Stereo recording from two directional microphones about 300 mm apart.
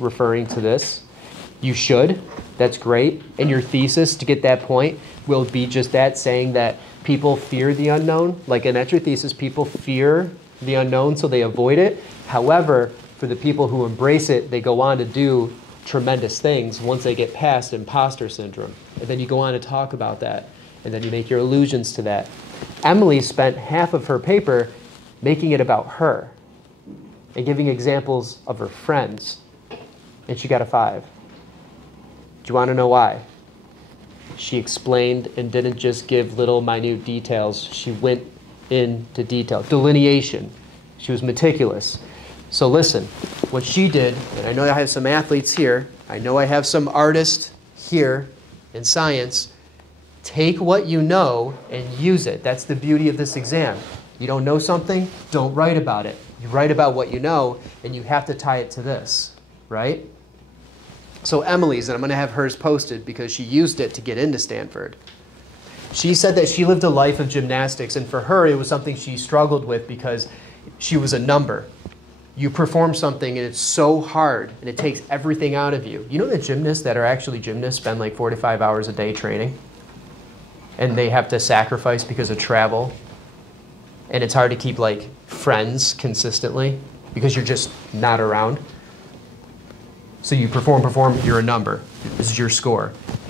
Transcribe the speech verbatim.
referring to this. You should. That's great. And your thesis to get that point will be just that, saying that people fear the unknown. Like, and that's your thesis. People fear the unknown, so they avoid it. However, for the people who embrace it, they go on to do tremendous things once they get past imposter syndrome. And then you go on to talk about that. And then you make your allusions to that. Emily spent half of her paper making it about her and giving examples of her friends. And she got a five. Do you want to know why? She explained and didn't just give little minute details. She went into detail. Delineation. She was meticulous. So listen, what she did, and I know I have some athletes here. I know I have some artists here in science. Take what you know and use it. That's the beauty of this exam. You don't know something, don't write about it. You write about what you know, and you have to tie it to this, right? So Emily's, and I'm going to have hers posted because she used it to get into Stanford. She said that she lived a life of gymnastics, and for her, it was something she struggled with because she was a number. You perform something, and it's so hard, and it takes everything out of you. You know the gymnasts that are actually gymnasts spend like four to five hours a day training? And they have to sacrifice because of travel. And it's hard to keep like friends consistently because you're just not around. So you perform, perform, you're a number. This is your score.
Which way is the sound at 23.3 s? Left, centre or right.
Centre.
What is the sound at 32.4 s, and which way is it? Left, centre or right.
Speech, centre.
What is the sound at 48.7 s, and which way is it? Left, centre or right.
Speech, centre.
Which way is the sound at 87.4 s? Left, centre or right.
Centre.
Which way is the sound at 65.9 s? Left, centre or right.
Centre.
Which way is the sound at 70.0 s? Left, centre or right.
Centre.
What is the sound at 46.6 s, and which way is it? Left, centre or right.
Speech, centre.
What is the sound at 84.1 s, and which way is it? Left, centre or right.
Speech, centre.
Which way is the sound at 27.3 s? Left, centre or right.
Centre.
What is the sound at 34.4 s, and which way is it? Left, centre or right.
Speech, centre.